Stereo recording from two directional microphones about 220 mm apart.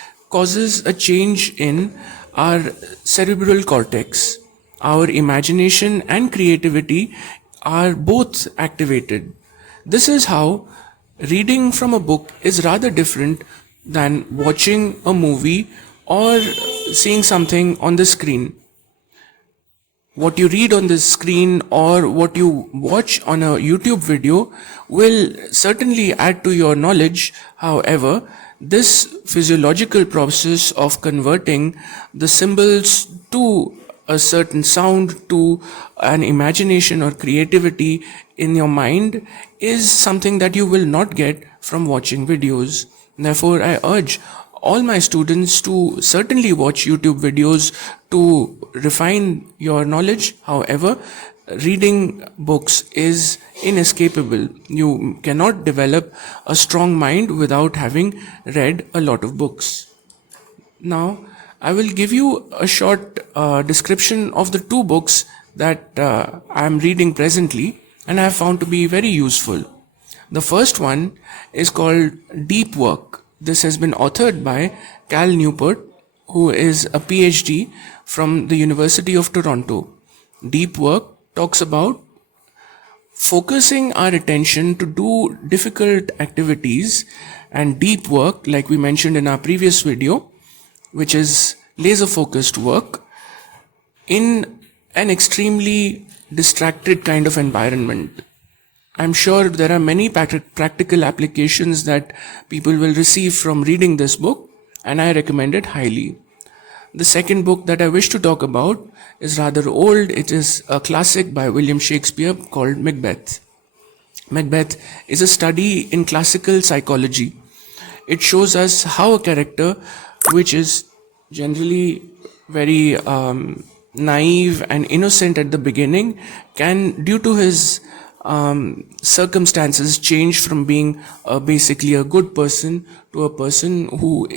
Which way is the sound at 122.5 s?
35° right (ahead or behind).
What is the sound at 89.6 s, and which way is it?
A man's voice, 40° right (ahead or behind).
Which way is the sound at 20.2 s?
40° right (ahead or behind).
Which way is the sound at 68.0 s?
40° right (ahead or behind).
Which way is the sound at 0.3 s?
35° right (ahead or behind).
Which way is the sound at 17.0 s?
35° right (ahead or behind).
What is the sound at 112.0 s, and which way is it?
Speech, 40° right (ahead or behind).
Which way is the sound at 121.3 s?
25° right (ahead or behind).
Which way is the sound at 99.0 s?
40° right (ahead or behind).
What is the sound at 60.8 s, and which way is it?
Speech, 35° right (ahead or behind).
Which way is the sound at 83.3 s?
40° right (ahead or behind).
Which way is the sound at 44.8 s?
40° right (ahead or behind).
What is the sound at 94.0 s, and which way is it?
A man's voice, 35° right (ahead or behind).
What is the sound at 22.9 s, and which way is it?
Speech, 40° right (ahead or behind).